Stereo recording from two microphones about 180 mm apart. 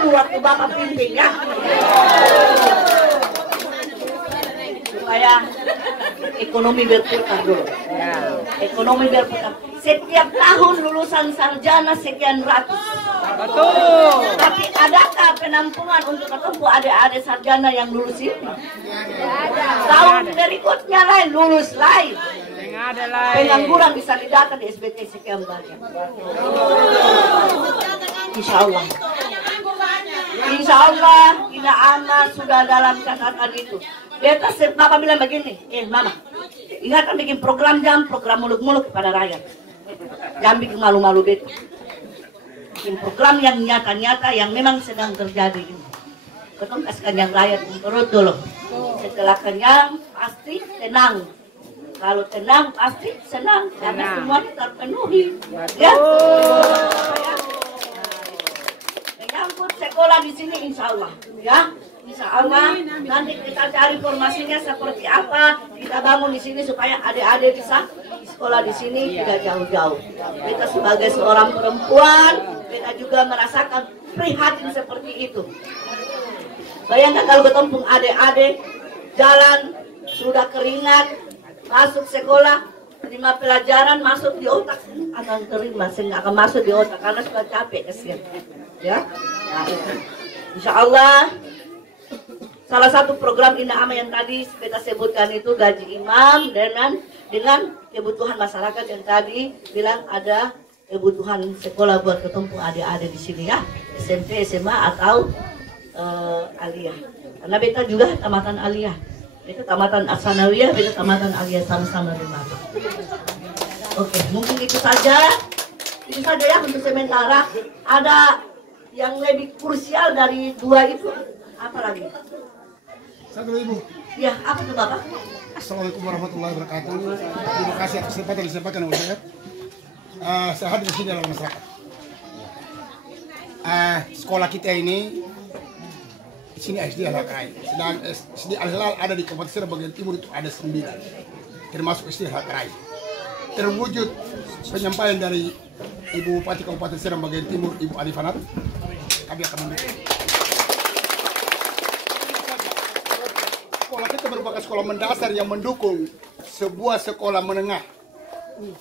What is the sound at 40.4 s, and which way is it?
A man's voice, 30° right (ahead or behind).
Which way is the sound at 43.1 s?
35° right (ahead or behind).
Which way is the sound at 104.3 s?
30° right (ahead or behind).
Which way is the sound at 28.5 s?
30° right (ahead or behind).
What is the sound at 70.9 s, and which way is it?
Speech, 30° right (ahead or behind).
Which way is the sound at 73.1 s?
30° right (ahead or behind).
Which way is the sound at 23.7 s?
30° right (ahead or behind).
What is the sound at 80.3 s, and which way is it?
Speech, 30° right (ahead or behind).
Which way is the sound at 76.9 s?
25° right (ahead or behind).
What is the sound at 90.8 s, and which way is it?
A woman's voice, 30° right (ahead or behind).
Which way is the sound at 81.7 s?
25° right (ahead or behind).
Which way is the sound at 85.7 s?
30° right (ahead or behind).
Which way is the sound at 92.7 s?
30° right (ahead or behind).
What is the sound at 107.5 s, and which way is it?
A woman's voice, 30° right (ahead or behind).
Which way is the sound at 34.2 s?
35° right (ahead or behind).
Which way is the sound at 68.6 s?
30° left (ahead or behind).